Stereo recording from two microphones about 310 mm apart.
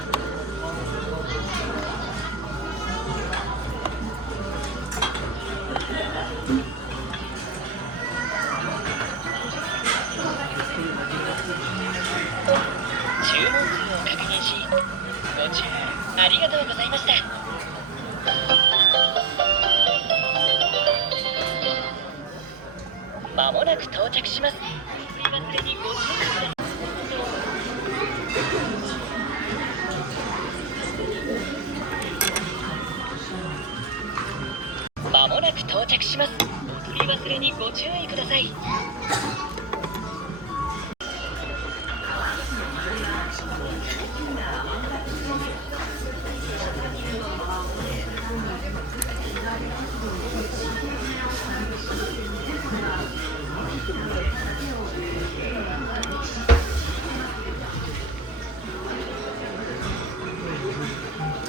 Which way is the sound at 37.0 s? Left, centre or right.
Right.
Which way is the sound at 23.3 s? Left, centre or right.
Right.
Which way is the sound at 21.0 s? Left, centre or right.
Centre.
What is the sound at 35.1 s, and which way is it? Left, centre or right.
Music, right.